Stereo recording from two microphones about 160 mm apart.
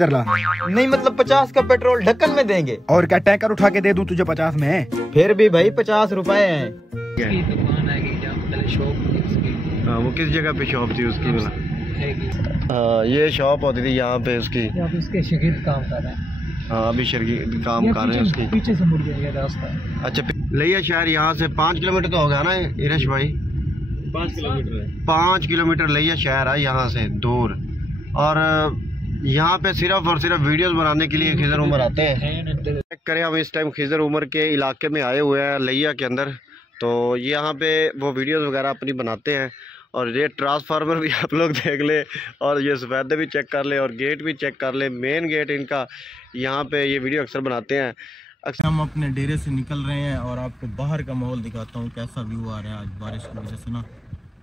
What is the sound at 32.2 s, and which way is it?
A man's voice, 70° right (ahead or behind).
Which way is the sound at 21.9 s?
30° right (ahead or behind).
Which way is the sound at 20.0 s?
30° right (ahead or behind).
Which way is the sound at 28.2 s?
20° right (ahead or behind).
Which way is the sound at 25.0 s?
20° right (ahead or behind).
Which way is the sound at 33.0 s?
20° right (ahead or behind).